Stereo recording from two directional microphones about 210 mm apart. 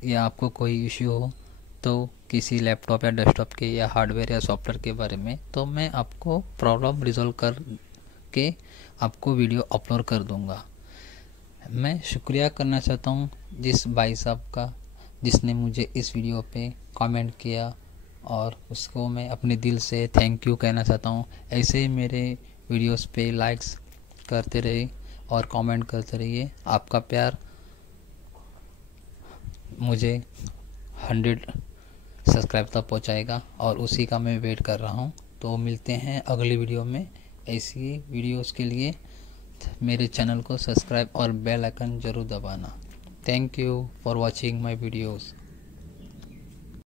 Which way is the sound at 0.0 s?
40° left (ahead or behind).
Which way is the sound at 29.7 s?
35° left (ahead or behind).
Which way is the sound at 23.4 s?
35° left (ahead or behind).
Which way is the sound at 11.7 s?
40° left (ahead or behind).